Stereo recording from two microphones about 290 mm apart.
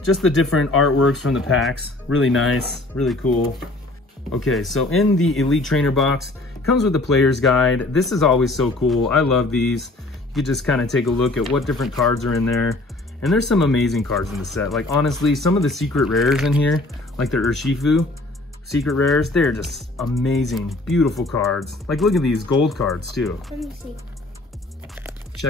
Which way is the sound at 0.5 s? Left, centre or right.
Left.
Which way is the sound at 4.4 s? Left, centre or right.
Centre.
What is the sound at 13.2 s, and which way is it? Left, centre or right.
Speech, centre.